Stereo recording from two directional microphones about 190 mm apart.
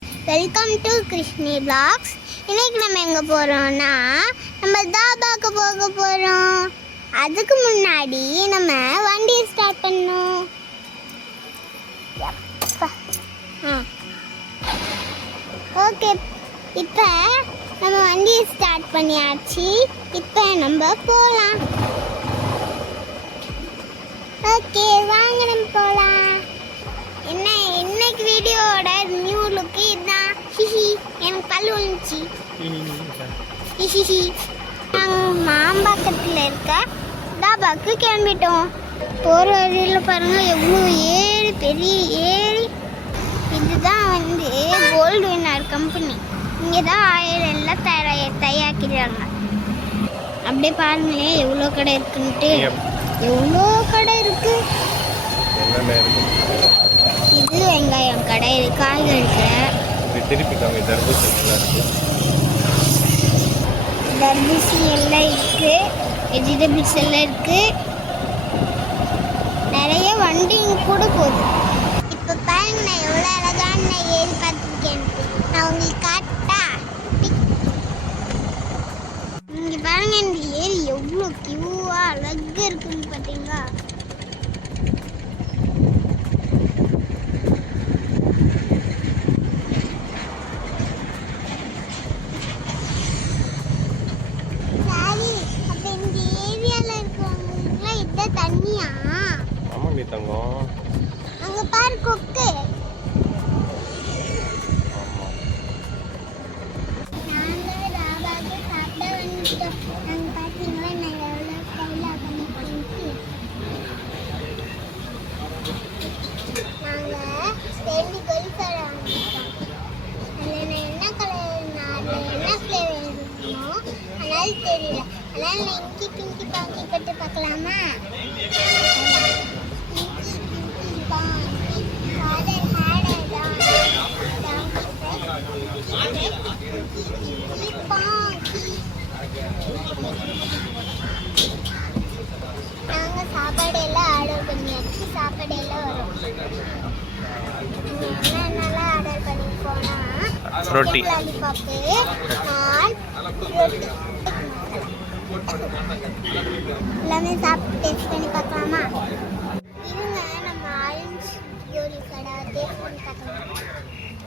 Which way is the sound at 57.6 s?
10° right (ahead or behind).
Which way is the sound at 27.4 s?
10° right (ahead or behind).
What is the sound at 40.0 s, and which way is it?
A child's voice, centre (ahead or behind).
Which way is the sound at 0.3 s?
5° right (ahead or behind).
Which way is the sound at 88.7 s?
55° left (ahead or behind).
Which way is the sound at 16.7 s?
35° right (ahead or behind).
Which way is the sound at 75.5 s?
5° right (ahead or behind).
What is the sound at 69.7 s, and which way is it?
Speech, 5° right (ahead or behind).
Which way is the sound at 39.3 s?
20° right (ahead or behind).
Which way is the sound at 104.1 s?
45° left (ahead or behind).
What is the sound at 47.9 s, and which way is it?
Child singing, centre (ahead or behind).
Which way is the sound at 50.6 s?
5° right (ahead or behind).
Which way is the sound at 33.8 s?
10° right (ahead or behind).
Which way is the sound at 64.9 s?
10° right (ahead or behind).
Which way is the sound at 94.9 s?
15° left (ahead or behind).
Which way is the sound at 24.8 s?
30° right (ahead or behind).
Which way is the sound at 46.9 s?
Centre (ahead or behind).